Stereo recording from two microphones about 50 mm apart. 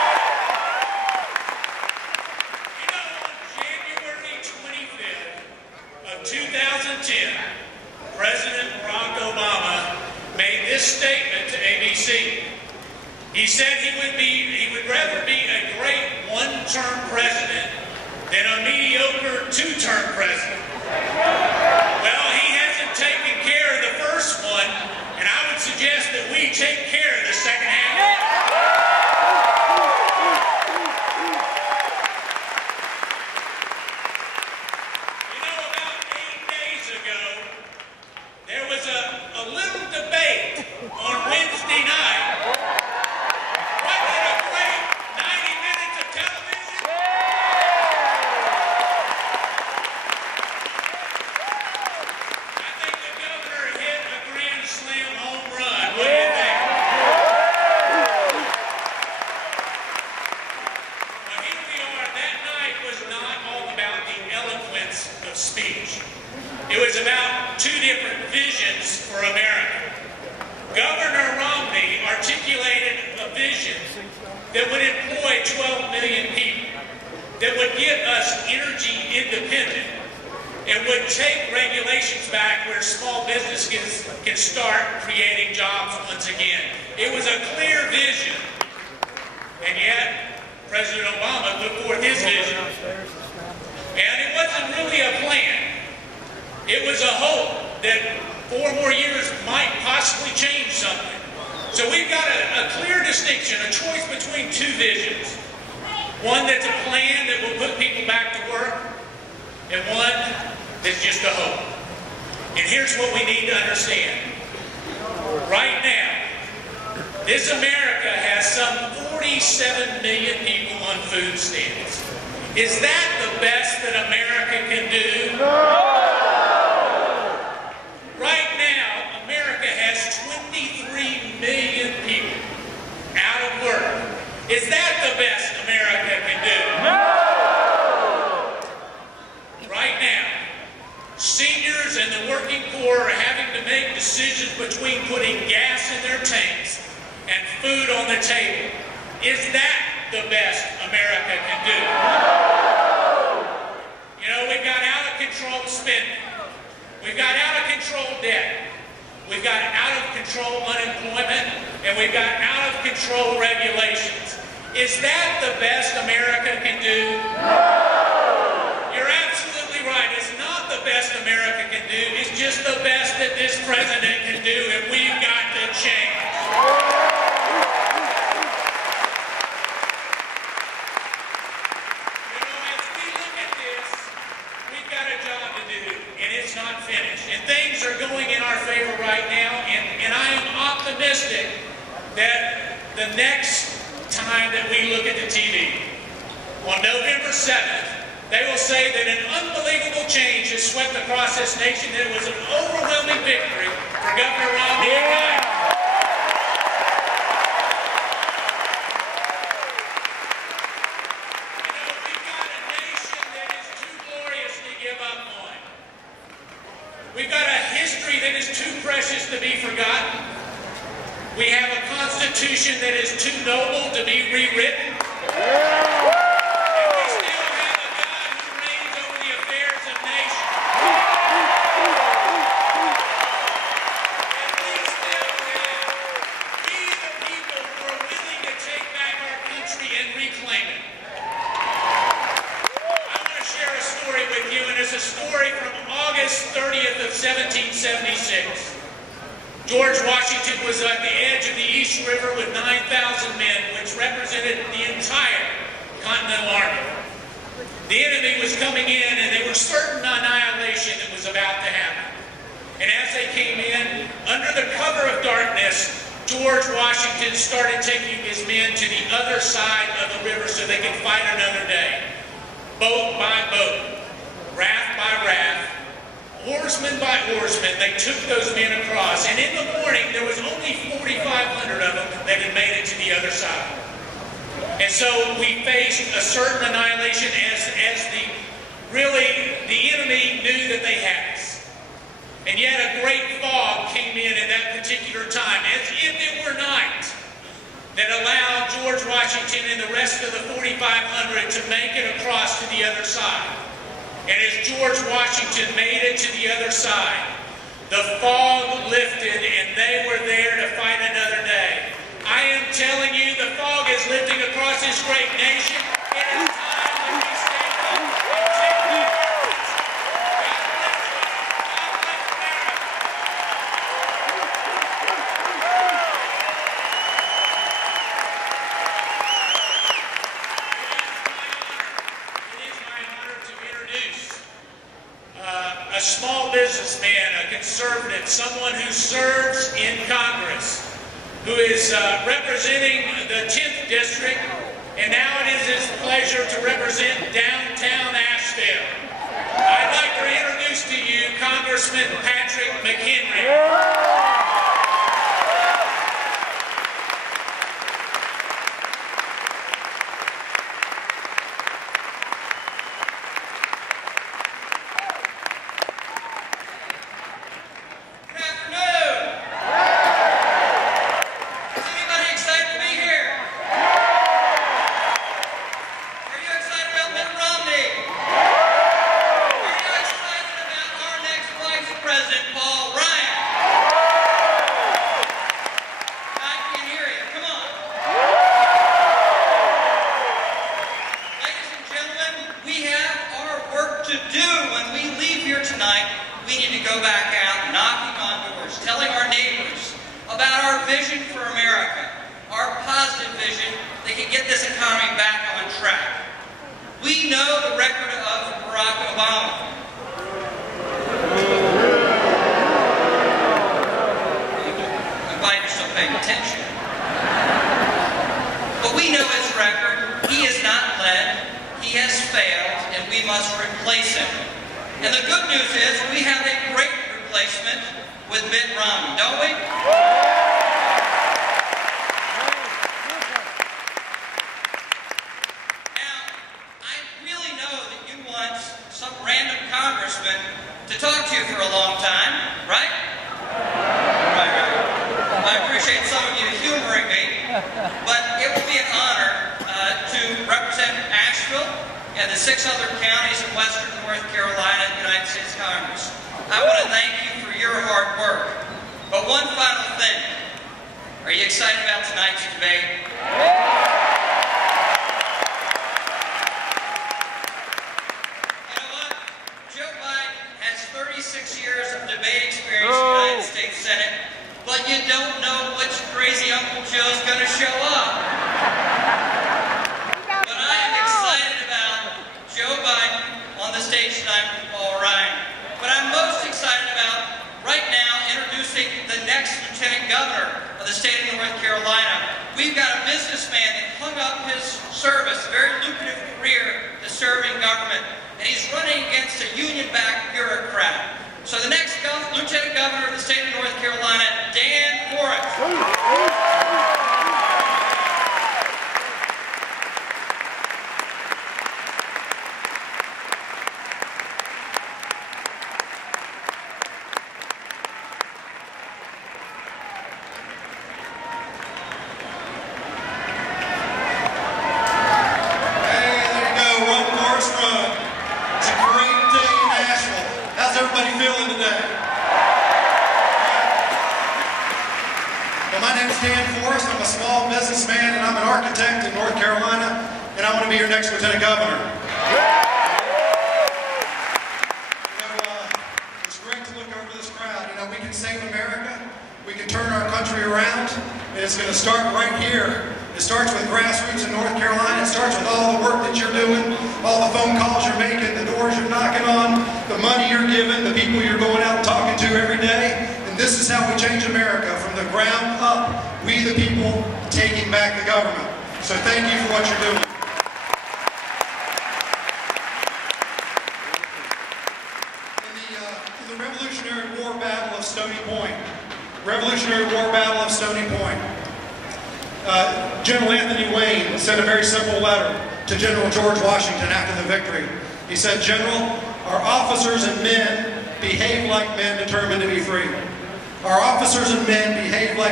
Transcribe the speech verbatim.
two thousand ten, President Barack Obama made this statement to A B C. He said he would be, he would rather be a great one-term president than a mediocre two-term president. Well, he hasn't taken care of the first one, and I would suggest that we take care of the second half. A little debate on Wednesday night. Wasn't it a great ninety minutes of television? I think the governor hit a grand slam home run. What do you think? Well, here we are. That night was not all about the eloquence of speech. It was about two different visions for America. Governor Romney articulated a vision that would employ twelve million people, that would get us energy independent, and would take regulations back where small businesses can start creating jobs once again. It was a clear vision, and yet President Obama put forth his vision. And it wasn't really a plan. It was a hope that four more years might possibly change something. So we've got a, a clear distinction, a choice between two visions. One that's a plan that will put people back to work, and one that's just a hope. And here's what we need to understand. Right now, this America has some forty-seven million people on food stamps. Is that the best that America can do? No! Right now, America has twenty-three million people out of work. Is that the best America can do? No! Right now, seniors and the working poor are having to make decisions between putting gas in their tanks and food on the table. Is that the best America can do? No! You know, we've got out of control spending. We've got out of control debt. We've got out of control unemployment, and we've got out of control regulations. Is that the best America can do? No! You're absolutely right. It's not the best America can do. It's just the best that this president can do, and we've got to change. You know, as we look at this, we've got a job to do, and it's not finished. And things are going in our favor right now, and, and I am optimistic that the next time that we look at the T V, on November seventh, they will say that an unbelievable change has swept across this nation, that it was an overwhelming victory for Governor Romney and Ryan. You know, we've got a nation that is too gloriously give up on. We've got a history that is too precious to be forgotten. We have a Constitution that is too noble to be rewritten. And we still have a God who reigns over the affairs of nations. And we still have, we the people who are willing to take back our country and reclaim it. I want to share a story with you, and it's a story from August thirtieth of seventeen seventy-six. George Washington was at the edge of the East River with nine thousand men, which represented the entire Continental Army. The enemy was coming in, and they were certain annihilation that was about to happen. And as they came in, under the cover of darkness, George Washington started taking his men to the other side of the river so they could fight another day. Boat by boat, raft by raft, horseman by horseman, they took those men across, and in the morning there was only forty-five hundred of them that had made it to the other side. And so we faced a certain annihilation as, as the, really, the enemy knew that they had us. And yet a great fog came in at that particular time, as if it were night, that allowed George Washington and the rest of the forty-five hundred to make it across to the other side. And as George Washington made it to the other side, the fog lifted and they were there to fight another day. I am telling you, the fog is lifting across this great nation. It is time that we stand up and take the words. God bless America. It is my honor to introduce uh, a small businessman, a conservative, someone who serves in Congress, who is uh, representing the tenth District, and now it is his pleasure to represent downtown Asheville. I'd like to introduce to you Congressman Patrick McHenry. He said, "General, our officers and men behave like men determined to be free. Our officers and men behave like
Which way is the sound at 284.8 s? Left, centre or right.
Centre.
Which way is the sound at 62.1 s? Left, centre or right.
Centre.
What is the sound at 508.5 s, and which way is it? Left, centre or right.
Applause, right.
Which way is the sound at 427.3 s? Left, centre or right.
Centre.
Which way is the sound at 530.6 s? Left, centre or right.
Centre.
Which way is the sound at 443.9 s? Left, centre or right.
Centre.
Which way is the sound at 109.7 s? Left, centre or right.
Centre.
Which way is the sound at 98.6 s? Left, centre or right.
Centre.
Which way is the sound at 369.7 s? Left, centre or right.
Centre.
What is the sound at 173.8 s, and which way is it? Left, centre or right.
Speech, centre.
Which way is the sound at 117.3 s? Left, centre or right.
Centre.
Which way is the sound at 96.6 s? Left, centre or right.
Centre.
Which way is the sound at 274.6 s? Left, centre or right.
Centre.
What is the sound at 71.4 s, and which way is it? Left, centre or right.
Music, centre.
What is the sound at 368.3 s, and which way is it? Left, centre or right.
Basketball bounce, centre.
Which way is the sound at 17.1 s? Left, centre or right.
Centre.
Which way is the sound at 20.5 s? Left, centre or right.
Centre.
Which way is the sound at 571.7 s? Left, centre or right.
Right.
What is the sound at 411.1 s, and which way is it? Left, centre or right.
Vehicle, centre.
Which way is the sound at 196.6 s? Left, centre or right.
Centre.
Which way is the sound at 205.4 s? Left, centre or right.
Right.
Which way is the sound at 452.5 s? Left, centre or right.
Centre.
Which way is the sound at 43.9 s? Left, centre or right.
Centre.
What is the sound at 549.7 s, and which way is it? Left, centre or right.
A man's voice, centre.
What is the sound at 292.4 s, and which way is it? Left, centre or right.
A man's voice, centre.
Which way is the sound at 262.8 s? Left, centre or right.
Centre.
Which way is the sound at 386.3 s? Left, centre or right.
Centre.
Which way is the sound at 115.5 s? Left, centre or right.
Centre.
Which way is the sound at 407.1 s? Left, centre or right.
Centre.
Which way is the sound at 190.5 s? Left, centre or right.
Centre.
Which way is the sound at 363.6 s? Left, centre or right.
Right.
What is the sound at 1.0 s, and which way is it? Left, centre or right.
Applause, right.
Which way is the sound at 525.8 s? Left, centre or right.
Centre.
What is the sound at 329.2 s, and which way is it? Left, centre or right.
Applause, right.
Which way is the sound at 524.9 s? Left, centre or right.
Centre.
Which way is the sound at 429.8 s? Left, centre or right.
Right.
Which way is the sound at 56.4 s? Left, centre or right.
Right.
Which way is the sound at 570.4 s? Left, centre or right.
Right.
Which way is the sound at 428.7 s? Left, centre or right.
Centre.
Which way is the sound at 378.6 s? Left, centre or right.
Left.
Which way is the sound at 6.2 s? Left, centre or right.
Centre.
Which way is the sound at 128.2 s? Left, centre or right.
Centre.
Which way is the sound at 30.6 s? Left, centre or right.
Right.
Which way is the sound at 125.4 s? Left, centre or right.
Right.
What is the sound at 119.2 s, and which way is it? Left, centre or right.
A man's voice, centre.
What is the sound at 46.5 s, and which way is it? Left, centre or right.
Applause, right.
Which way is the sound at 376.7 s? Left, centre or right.
Centre.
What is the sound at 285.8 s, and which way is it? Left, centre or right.
A man's voice, centre.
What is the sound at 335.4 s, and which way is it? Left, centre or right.
A man's voice, centre.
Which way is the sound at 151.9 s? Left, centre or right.
Right.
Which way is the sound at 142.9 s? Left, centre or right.
Centre.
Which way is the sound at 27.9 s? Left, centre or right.
Right.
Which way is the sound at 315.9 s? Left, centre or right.
Right.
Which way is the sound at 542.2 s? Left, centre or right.
Left.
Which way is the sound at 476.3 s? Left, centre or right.
Centre.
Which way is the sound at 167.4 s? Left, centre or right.
Right.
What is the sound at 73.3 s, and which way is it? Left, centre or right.
A man's voice, centre.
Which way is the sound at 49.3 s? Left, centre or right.
Right.